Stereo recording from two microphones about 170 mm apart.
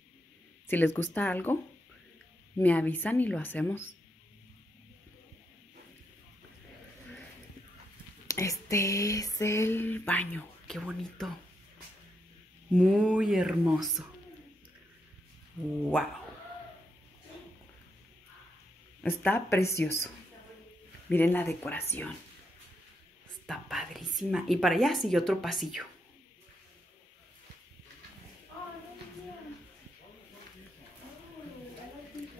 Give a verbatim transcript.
Si les gusta algo, me avisan y lo hacemos. Este es el baño. Qué bonito. Muy hermoso. ¡Wow! Está precioso. Miren la decoración. Está padrísima. Y para allá sigue otro pasillo.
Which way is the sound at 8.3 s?
20° left (ahead or behind).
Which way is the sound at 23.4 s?
Centre (ahead or behind).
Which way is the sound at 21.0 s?
10° left (ahead or behind).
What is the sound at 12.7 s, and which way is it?
Speech, 5° right (ahead or behind).